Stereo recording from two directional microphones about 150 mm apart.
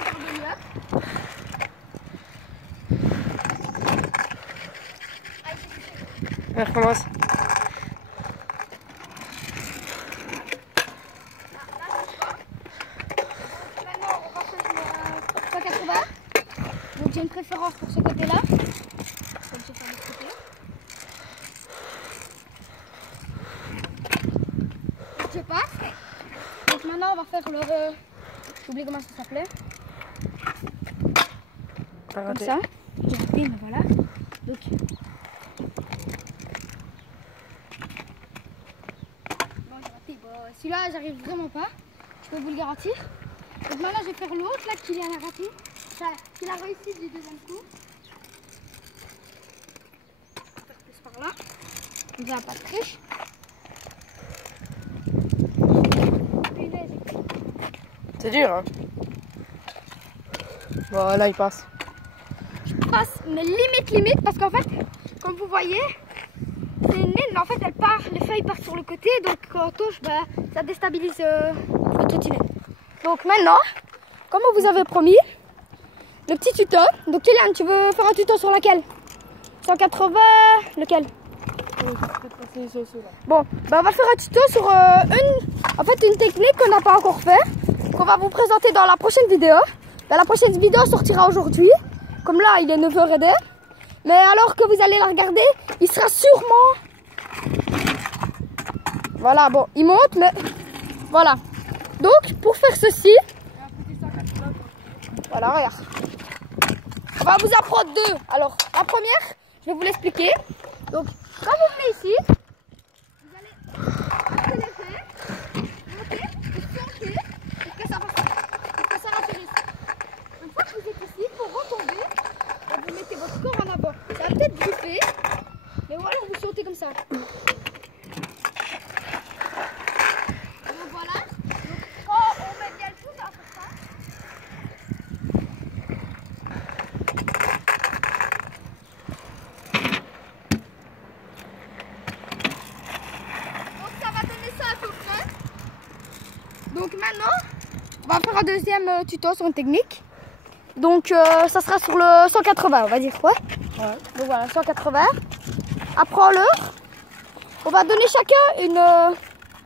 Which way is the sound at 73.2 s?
15° right (ahead or behind).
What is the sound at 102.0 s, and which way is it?
Speech, 30° right (ahead or behind).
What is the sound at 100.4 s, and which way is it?
Horse, 10° right (ahead or behind).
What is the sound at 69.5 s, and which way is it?
Speech, 20° right (ahead or behind).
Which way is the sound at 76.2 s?
40° right (ahead or behind).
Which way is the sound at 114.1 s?
65° left (ahead or behind).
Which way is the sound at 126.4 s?
40° right (ahead or behind).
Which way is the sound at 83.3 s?
15° right (ahead or behind).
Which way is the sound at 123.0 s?
35° right (ahead or behind).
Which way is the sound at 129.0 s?
70° left (ahead or behind).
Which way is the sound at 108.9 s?
25° right (ahead or behind).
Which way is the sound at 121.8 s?
75° left (ahead or behind).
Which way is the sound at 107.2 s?
35° right (ahead or behind).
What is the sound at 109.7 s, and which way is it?
A woman's voice, 40° right (ahead or behind).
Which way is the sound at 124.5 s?
55° left (ahead or behind).